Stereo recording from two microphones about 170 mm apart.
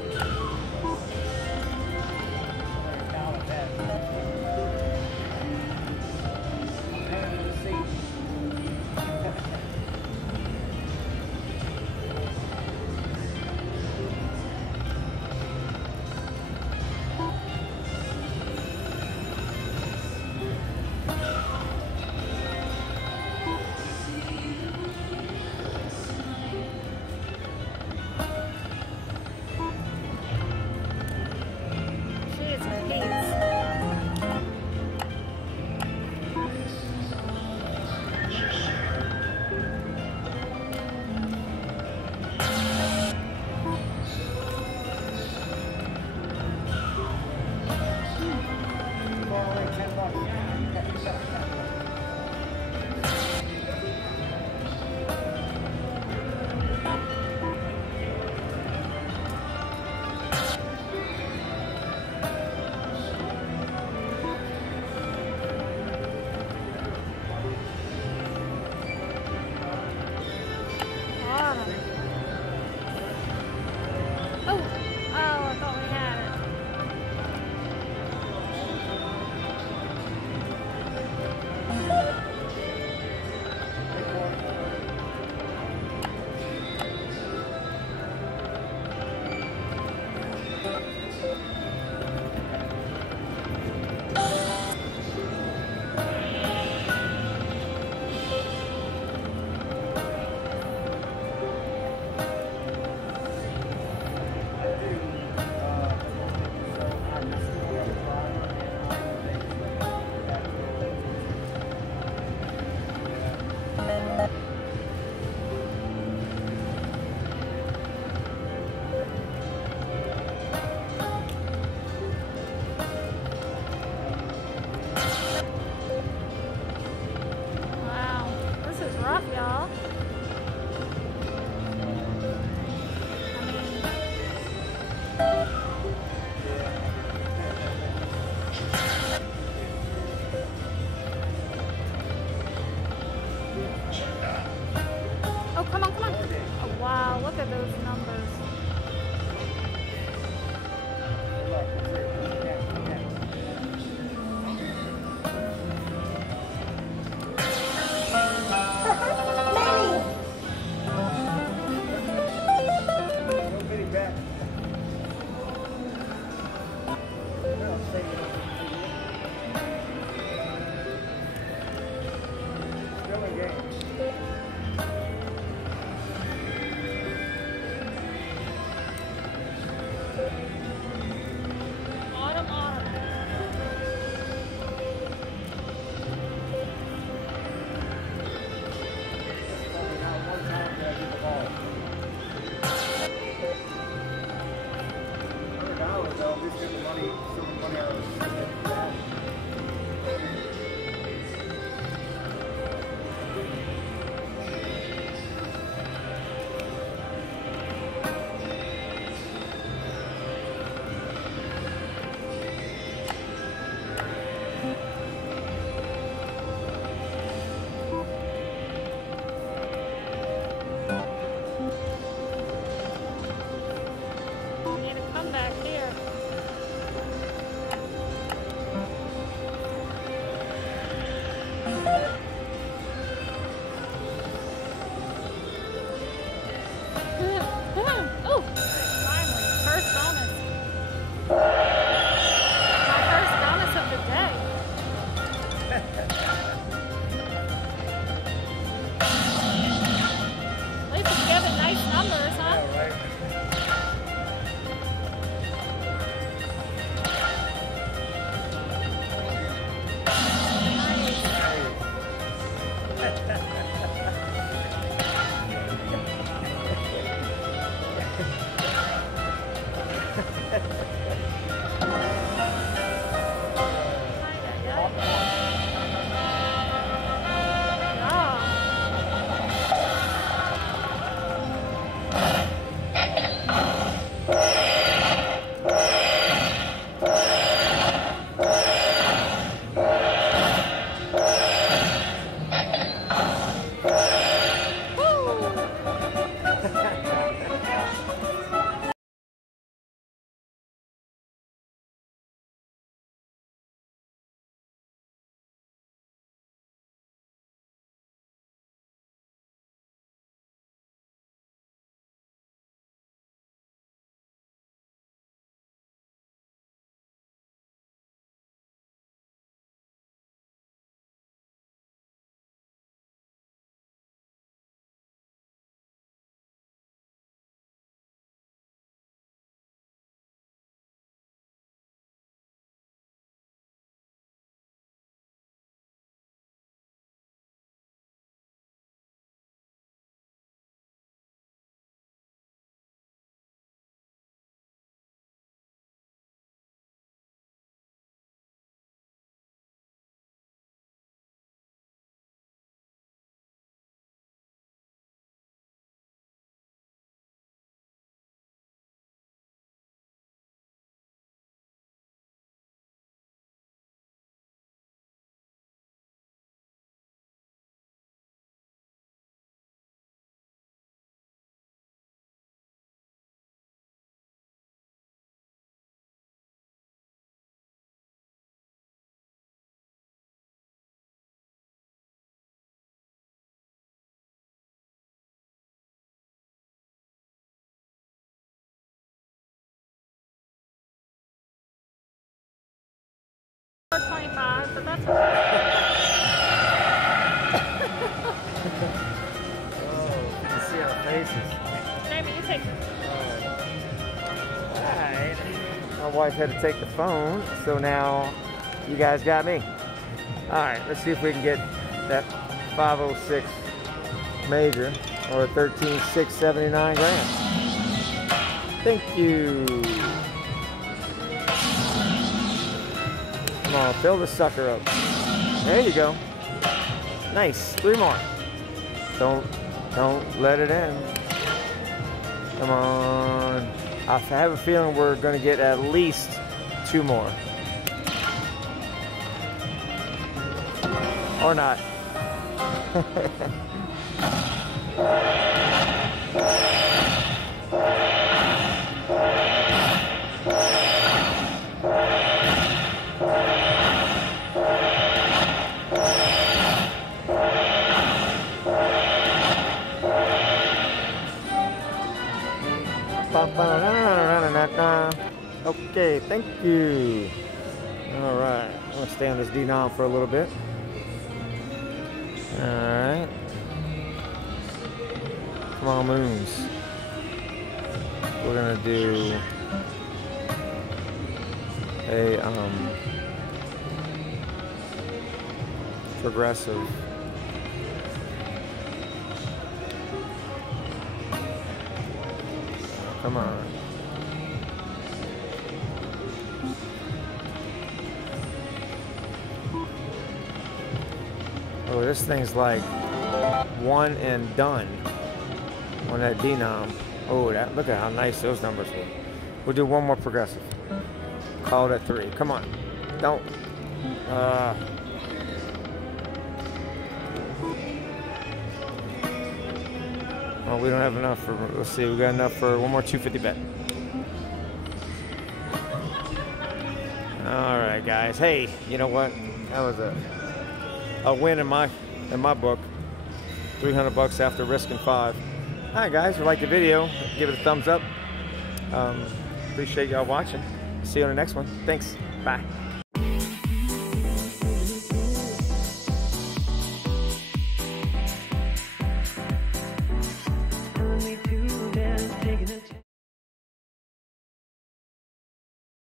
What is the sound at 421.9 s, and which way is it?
Music, 30° right (ahead or behind).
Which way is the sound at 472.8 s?
30° left (ahead or behind).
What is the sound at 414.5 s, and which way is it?
Speech, 20° left (ahead or behind).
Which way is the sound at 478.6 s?
30° left (ahead or behind).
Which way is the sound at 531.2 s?
40° left (ahead or behind).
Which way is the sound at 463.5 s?
35° left (ahead or behind).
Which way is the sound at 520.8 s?
35° left (ahead or behind).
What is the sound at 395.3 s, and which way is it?
Music, 10° right (ahead or behind).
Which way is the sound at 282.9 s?
10° right (ahead or behind).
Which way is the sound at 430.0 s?
30° left (ahead or behind).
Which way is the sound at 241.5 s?
10° right (ahead or behind).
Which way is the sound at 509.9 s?
20° left (ahead or behind).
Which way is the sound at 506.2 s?
25° left (ahead or behind).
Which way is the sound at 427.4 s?
35° left (ahead or behind).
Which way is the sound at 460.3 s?
10° right (ahead or behind).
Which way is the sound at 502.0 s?
35° left (ahead or behind).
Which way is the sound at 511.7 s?
30° left (ahead or behind).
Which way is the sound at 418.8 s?
35° left (ahead or behind).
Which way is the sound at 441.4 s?
30° left (ahead or behind).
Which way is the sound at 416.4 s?
25° left (ahead or behind).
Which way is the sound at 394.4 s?
15° left (ahead or behind).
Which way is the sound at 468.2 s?
40° left (ahead or behind).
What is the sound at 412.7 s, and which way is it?
Speech, 10° left (ahead or behind).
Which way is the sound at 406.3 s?
10° left (ahead or behind).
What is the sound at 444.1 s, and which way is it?
Thump, 10° right (ahead or behind).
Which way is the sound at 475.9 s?
40° left (ahead or behind).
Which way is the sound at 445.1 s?
10° right (ahead or behind).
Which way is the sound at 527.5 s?
35° left (ahead or behind).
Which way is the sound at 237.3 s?
30° left (ahead or behind).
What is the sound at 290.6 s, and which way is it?
Music, 10° right (ahead or behind).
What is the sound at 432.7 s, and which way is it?
Speech, 30° left (ahead or behind).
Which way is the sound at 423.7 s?
30° left (ahead or behind).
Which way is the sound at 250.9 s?
30° left (ahead or behind).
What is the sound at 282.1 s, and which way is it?
Music, 5° right (ahead or behind).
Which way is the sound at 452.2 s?
10° right (ahead or behind).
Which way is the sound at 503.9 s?
40° left (ahead or behind).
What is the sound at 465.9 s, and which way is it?
Speech, 25° left (ahead or behind).